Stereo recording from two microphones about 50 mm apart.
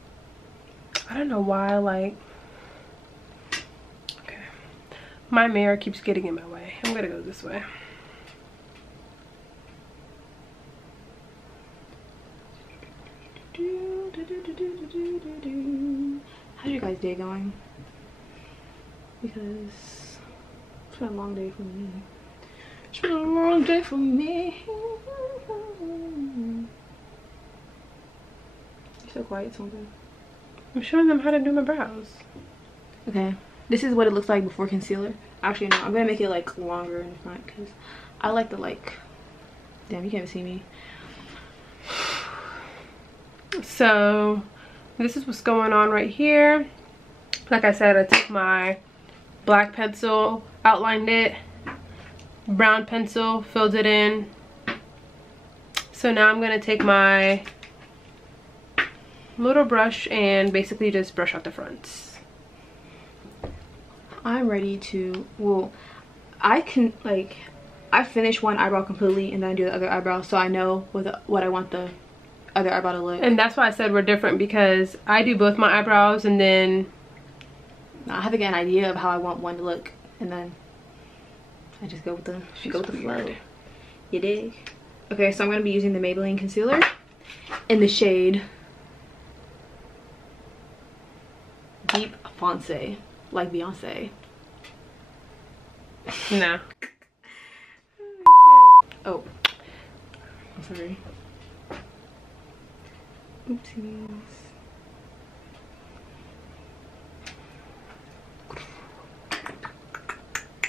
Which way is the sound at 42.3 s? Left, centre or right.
Centre.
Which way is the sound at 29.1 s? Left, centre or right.
Centre.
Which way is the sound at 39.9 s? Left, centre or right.
Centre.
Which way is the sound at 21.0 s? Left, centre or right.
Centre.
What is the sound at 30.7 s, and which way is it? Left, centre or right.
Speech, centre.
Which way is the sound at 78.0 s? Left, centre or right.
Centre.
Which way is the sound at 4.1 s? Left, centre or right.
Centre.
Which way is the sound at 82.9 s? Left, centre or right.
Centre.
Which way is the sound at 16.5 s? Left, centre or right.
Centre.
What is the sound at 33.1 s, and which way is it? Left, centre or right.
Speech, centre.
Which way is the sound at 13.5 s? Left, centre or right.
Centre.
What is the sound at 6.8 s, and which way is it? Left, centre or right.
Speech, centre.